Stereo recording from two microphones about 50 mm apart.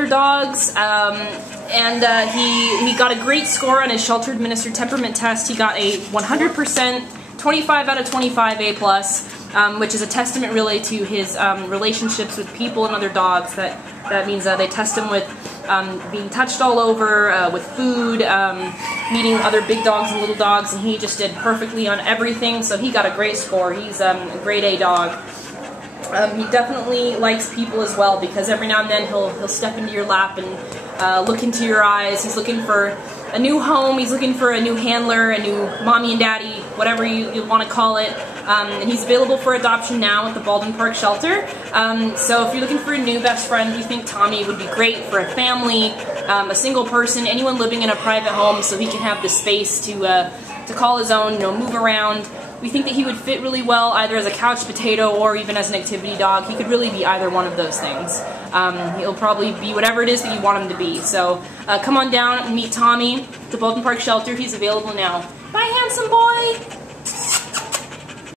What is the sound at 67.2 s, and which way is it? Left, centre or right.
Rodents, right.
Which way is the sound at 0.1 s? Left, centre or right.
Right.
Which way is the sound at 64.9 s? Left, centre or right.
Right.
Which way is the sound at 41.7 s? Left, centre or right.
Right.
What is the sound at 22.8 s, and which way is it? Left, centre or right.
Speech, right.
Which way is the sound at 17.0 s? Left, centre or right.
Right.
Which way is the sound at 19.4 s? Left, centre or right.
Right.